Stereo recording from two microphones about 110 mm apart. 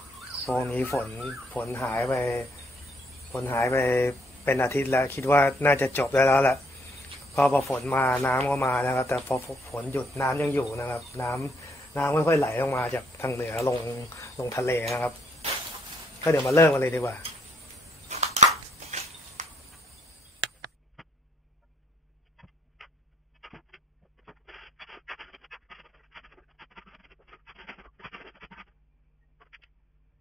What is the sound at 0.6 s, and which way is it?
Speech, 20° left (ahead or behind).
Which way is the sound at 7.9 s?
20° left (ahead or behind).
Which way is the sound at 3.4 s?
25° left (ahead or behind).